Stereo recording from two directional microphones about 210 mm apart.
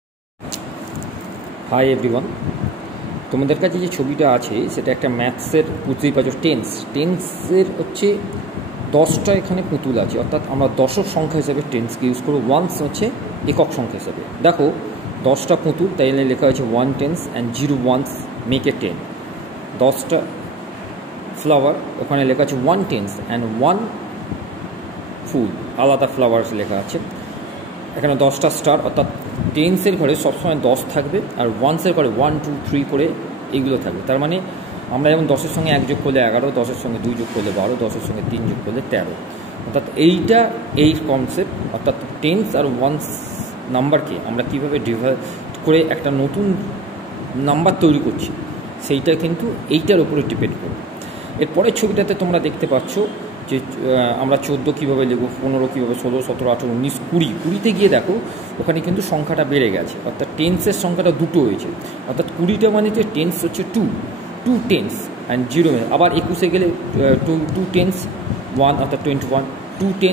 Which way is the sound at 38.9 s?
30° right (ahead or behind).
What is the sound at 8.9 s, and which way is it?
Speech, 25° right (ahead or behind).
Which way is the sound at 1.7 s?
30° right (ahead or behind).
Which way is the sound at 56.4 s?
30° right (ahead or behind).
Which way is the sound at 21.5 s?
30° right (ahead or behind).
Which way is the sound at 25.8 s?
30° right (ahead or behind).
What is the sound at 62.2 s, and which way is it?
A man's voice, 30° right (ahead or behind).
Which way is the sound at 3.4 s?
25° right (ahead or behind).